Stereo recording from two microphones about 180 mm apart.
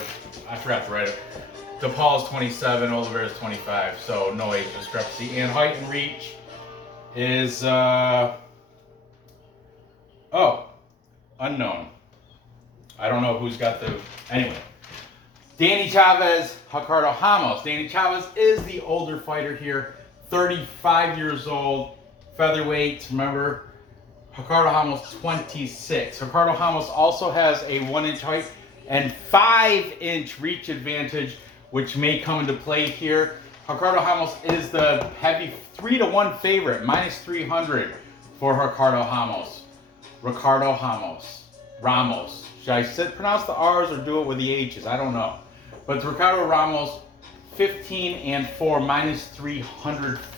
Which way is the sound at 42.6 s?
20° left (ahead or behind).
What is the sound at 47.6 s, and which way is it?
Speech, 10° left (ahead or behind).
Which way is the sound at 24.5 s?
5° left (ahead or behind).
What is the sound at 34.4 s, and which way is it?
Speech, 10° left (ahead or behind).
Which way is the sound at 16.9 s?
25° left (ahead or behind).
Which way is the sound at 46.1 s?
10° left (ahead or behind).